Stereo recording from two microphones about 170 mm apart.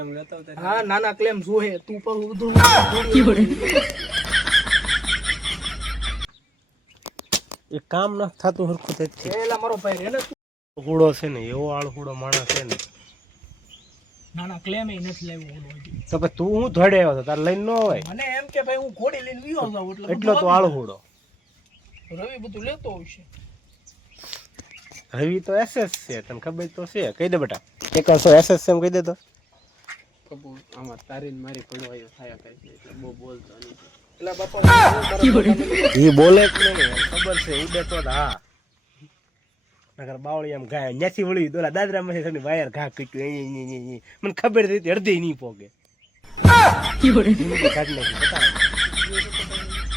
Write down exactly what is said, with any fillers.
હા ના ના ક્લેમ જો હે તું પર ઉધરું એ કામ ન થાતું હરખું તે એલા મારો ભાઈ રે ને હુડો છે ને એવો આળ હુડો માણસ છે ને ના ના ક્લેમ એ નથી લાવ્યો હુડો તો પછી તું હું ધડે આવ્યો તો તાર લઈને ન હોય મને એમ કે ભાઈ હું ઘોડી લઈને વિયો જાવ એટલે એટલો તો આળ હુડો રવિ બધું લેતો હશે રવિ તો એસએસ છે તને ખબર તો છે કહી દે બેટા એક સો એસએસ એમ કહી દે તો કબૂલ આમાં તારી મારી પડવાયો થાય કઈ એટલે બહુ બોલતો નહીં એટલે બાપા ઈ બોલે જ નહીં ખબર છે ઉડે તો હા નગર બાવળી એમ ગાય ન્યાથી વળી દોલા દાદરા માંથી થઈને વાયર ઘા કીટ્યું એ મને ખબર હતી અડધી નહીં પોગે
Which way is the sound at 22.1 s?
45° left (ahead or behind).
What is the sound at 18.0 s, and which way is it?
Speech, 60° left (ahead or behind).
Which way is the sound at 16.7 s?
Centre (ahead or behind).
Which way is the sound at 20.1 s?
5° left (ahead or behind).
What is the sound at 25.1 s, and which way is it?
Speech, 5° left (ahead or behind).